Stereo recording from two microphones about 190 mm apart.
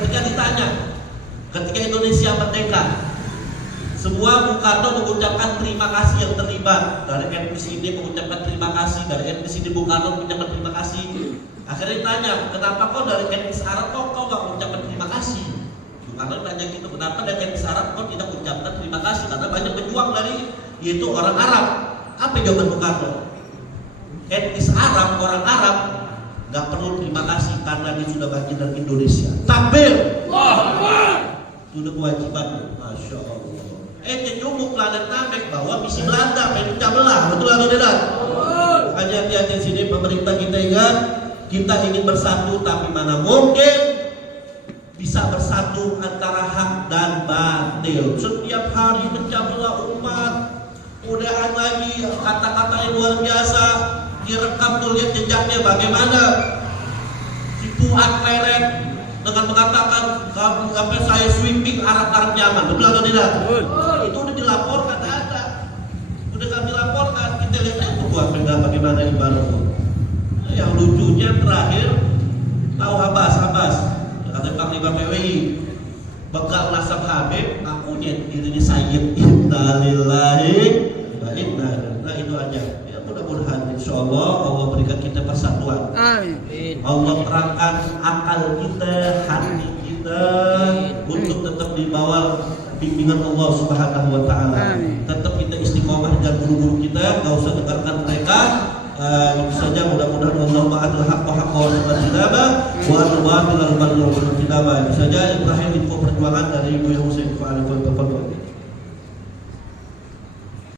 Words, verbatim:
Ketika ditanya, ketika Indonesia merdeka, semua Bung Karno mengucapkan terima kasih yang terlibat. Dari etnis ini mengucapkan terima kasih, dari etnis ini Bung Karno mengucapkan terima kasih. Akhirnya ditanya, kenapa kau dari etnis Arab kau kau gak mengucapkan terima kasih? Bung Karno tanya gitu, kenapa dari etnis Arab kau tidak mengucapkan terima kasih? Karena banyak pejuang dari yaitu orang Arab. Apa jawaban Bung Karno? Etnis Arab, orang Arab gak perlu terima kasih karena dia sudah bagian dari Indonesia. Takbir! Sudah kewajiban. Masya Allah. Eh nyumuk planet namek bahwa misi Belanda pecah belah, betul atau tidak? Makanya hati-hati sini pemerintah kita ingat, kita ingin bersatu tapi mana mungkin bisa bersatu antara hak dan batil. Setiap hari pecah belah umat, udahan lagi kata-kata yang luar biasa, direkam tuh lihat jejaknya bagaimana. Si Fuad Leret dengan mengatakan sampai saya sweeping Arab-Arab Yaman, betul atau tidak? Betul. Itu udah dilaporkan, ada, udah kami laporkan. Kita lihat itu buat bagaimana ibaratnya. Yang lucunya terakhir, tahu Abbas, Abbas, kata Panglima P W I, bekal nasab Habib, akunya dirinya Sayyid. Innalillahi wa inna ilaihi. Nah itu aja. Ya mudah-mudahan insya Allah Allah berikan kita persatuan. Amin. Allah terangkan akal kita, hati kita untuk tetap dibawa bimbingan Allah Subhanahu wa taala. Tetap kita istiqomah dengan guru-guru kita, enggak usah dengarkan mereka. Uh, itu saja, mudah-mudahan Allah ma'adul haqqa haqqa wa al-batilaba wa al-batil al-batil wa al-batilaba. Itu saja yang terakhir info perjuangan dari Ibu Yang Hussein Fa'alifah.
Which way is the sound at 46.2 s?
40° left (ahead or behind).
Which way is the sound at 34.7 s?
40° left (ahead or behind).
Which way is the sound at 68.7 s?
45° left (ahead or behind).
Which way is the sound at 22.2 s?
45° left (ahead or behind).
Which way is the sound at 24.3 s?
40° left (ahead or behind).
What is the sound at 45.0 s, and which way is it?
Music, 40° left (ahead or behind).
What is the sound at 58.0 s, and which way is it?
A man's voice, 40° left (ahead or behind).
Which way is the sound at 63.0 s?
40° left (ahead or behind).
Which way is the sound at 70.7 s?
40° left (ahead or behind).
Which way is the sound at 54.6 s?
40° left (ahead or behind).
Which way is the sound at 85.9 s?
50° left (ahead or behind).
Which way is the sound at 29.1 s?
40° left (ahead or behind).